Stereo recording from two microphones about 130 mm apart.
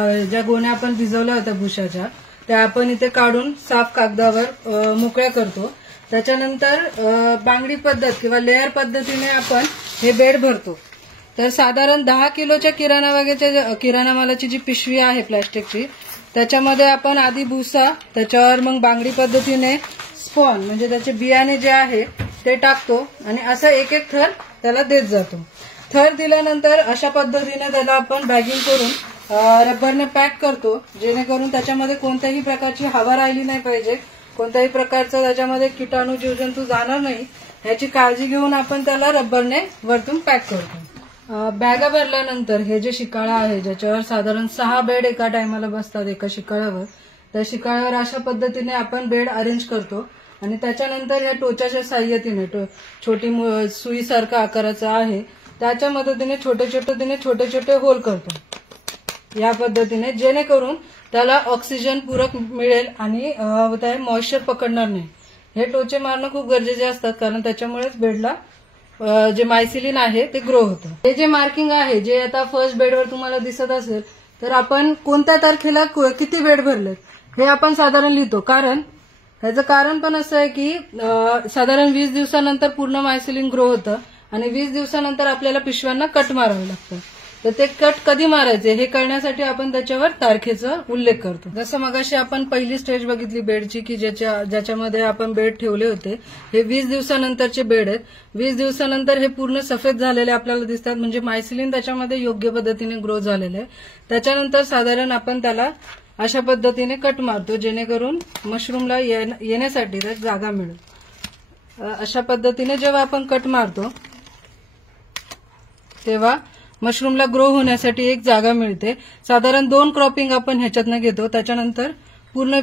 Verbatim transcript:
ज्या गोण्या आपण भिजवल्या होत्या भुशाच्या त्या आपण इथे काढून साफ कागदावर मोकळ्या करतो. त्याच्यानंतर बांगडी पद्धत किंवा लेअर पद्धतीने आपण हे बेड भरतो. तर साधारण दहा किलोच्या किराणा वगैरेच्या किराणा मालाची जी पिशवी आहे प्लॅस्टिकची त्याच्यामध्ये आपण आधी भुसा त्याच्यावर मग बांगडी पद्धतीने स्पॉन म्हणजे त्याचे बियाणे जे आहे ते टाकतो आणि असा एक एक थर त्याला देत जातो. थर दिल्यानंतर अशा पद्धतीने त्याला आपण बॅगिंग करून रबरने पॅक करतो जेणेकरून त्याच्यामध्ये कोणत्याही प्रकारची हवा राहिली नाही पाहिजे, कोणत्याही प्रकारचं त्याच्यामध्ये किटाणू जीवजंतू जाणार नाही याची काळजी घेऊन आपण त्याला रबरने वरतून पॅक करतो. बॅगा भरल्यानंतर हे जे शिकाळा आहे ज्याच्यावर साधारण सहा बेड एका टायमाला बसतात एका शिकाळ्यावर, त्या शिकाळ्यावर अशा पद्धतीने आपण बेड अरेंज करतो आणि त्याच्यानंतर या टोचाच्या साह्याने छोटी सुईसारखा आकाराचा आहे त्याच्या मदतीने छोटे छोटे छोटे छोटे होल करतो या पद्धतीने जेणेकरून त्याला ऑक्सिजन पूरक मिळेल आणि त्या मॉइश्चर पकडणार नाही. हे टोचे मारणं खूप गरजेचे असतात कारण त्याच्यामुळेच बेडला जे मायसिलिन आहे ते ग्रो होतं. हे जे मार्किंग आहे जे आता फर्स्ट बेडवर तुम्हाला दिसत असेल तर आपण कोणत्या तारखेला किती बेड भरले हे आपण साधारण लिहितो. कारण ह्याचं कारण पण असं आहे की साधारण वीस दिवसानंतर पूर्ण मायसिलिन ग्रो होतं आणि वीस दिवसानंतर आपल्याला पिशव्यांना कट मारावं लागतं. तर ते कट कधी मारायचे हे कळण्यासाठी आपण त्याच्यावर तारखेचा उल्लेख करतो. जसं मगाशी आपण पहिली स्टेज बघितली बेडची की ज्याच्या ज्याच्यामध्ये आपण बेड ठेवले होते हे वीस दिवसानंतरचे बेड आहेत. वीस दिवसानंतर हे पूर्ण सफेद झालेले आपल्याला दिसतात म्हणजे मायसिलिन त्याच्यामध्ये योग्य पद्धतीने ग्रो झालेलं आहे. त्याच्यानंतर साधारण आपण त्याला अशा पद्धतीने कट मारतो जेणेकरून मशरूमला येण्यासाठी जागा मिळेल. अशा पद्धतीने जेव्हा आपण कट मारतो तेव्हा मशरूमला ग्रो होण्यासाठी एक जागा मिळते. साधारण दोन क्रॉपिंग आपण ह्याच्यातनं घेतो त्याच्यानंतर पूर्ण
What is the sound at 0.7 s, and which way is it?
A man's voice, 20° left (ahead or behind).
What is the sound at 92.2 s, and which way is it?
Speech, 10° left (ahead or behind).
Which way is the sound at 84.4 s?
5° left (ahead or behind).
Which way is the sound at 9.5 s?
90° left.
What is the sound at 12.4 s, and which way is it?
Speech, 90° left.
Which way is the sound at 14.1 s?
90° left.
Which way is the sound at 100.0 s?
45° left (ahead or behind).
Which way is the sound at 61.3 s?
Centre (ahead or behind).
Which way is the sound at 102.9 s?
5° left (ahead or behind).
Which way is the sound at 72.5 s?
35° left (ahead or behind).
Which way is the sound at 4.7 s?
40° left (ahead or behind).